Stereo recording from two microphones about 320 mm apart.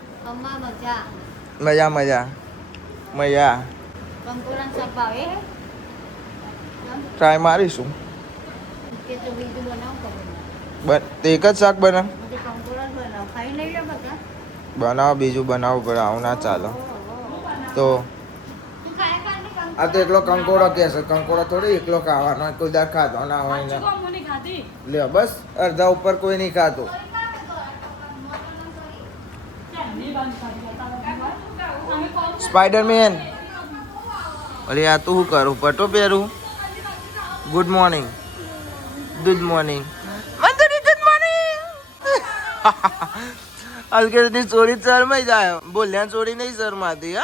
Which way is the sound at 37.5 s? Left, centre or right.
Centre.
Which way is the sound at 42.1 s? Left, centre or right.
Centre.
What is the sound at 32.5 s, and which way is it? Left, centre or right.
Speech, centre.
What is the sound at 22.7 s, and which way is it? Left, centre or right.
Speech, centre.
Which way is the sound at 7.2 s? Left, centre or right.
Centre.